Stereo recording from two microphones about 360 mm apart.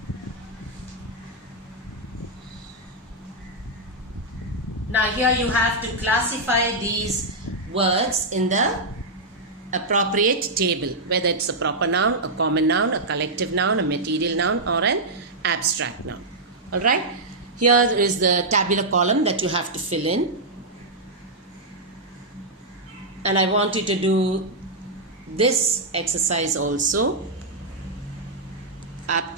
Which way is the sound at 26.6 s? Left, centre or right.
Right.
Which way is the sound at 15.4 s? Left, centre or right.
Right.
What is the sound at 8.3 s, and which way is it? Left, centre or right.
Speech, centre.